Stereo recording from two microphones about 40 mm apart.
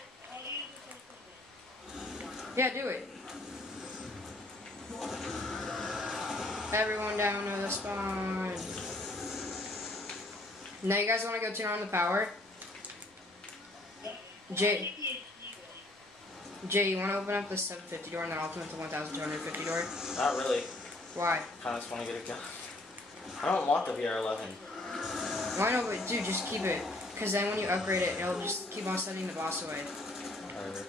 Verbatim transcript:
Yeah, do it. Everyone down to the spawn. Now you guys want to go turn on the power? Jay, Jay, you want to open up the seven fifty door and then I'll open up the one thousand two hundred fifty door? Not really. Why? I kind of just want to get a gun. I don't want the V R eleven. Why not? But dude, just keep it. Because then when you upgrade it, it'll just keep on sending the boss away. Whatever.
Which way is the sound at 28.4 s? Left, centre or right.
Right.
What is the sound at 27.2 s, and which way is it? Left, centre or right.
Speech, right.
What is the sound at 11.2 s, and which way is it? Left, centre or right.
Speech, right.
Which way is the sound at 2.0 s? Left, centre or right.
Right.